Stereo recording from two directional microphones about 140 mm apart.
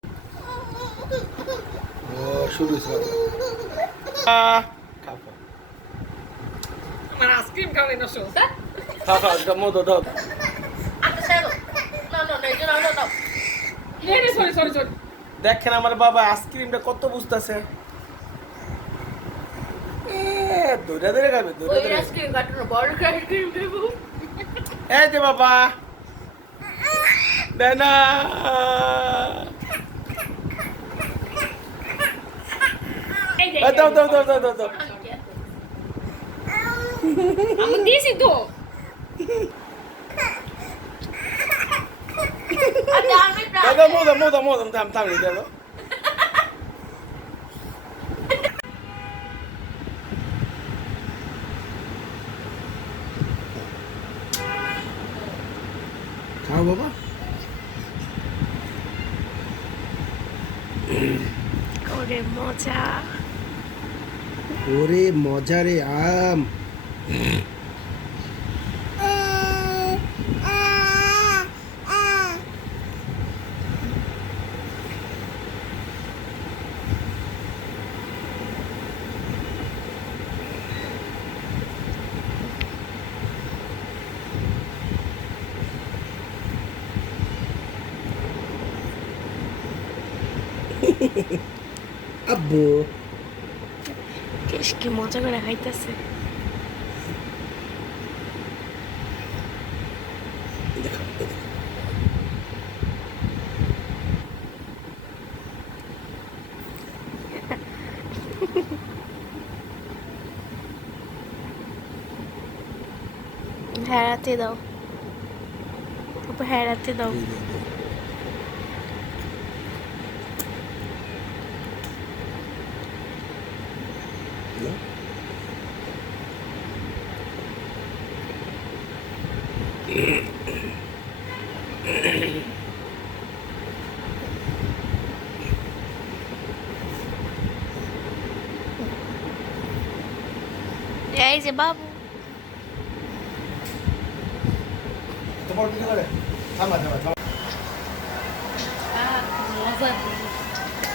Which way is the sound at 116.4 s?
15° right (ahead or behind).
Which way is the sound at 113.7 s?
25° right (ahead or behind).